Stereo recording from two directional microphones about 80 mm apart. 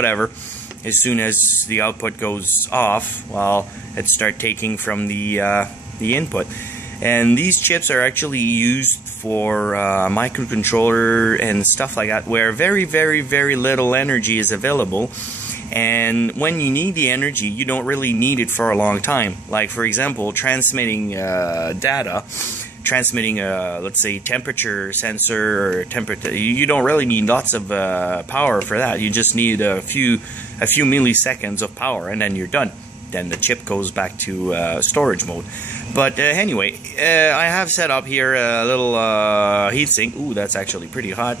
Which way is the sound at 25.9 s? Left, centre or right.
Left.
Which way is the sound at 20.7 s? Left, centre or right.
Left.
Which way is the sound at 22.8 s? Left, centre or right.
Left.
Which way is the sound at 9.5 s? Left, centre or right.
Centre.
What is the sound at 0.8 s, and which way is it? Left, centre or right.
Speech, left.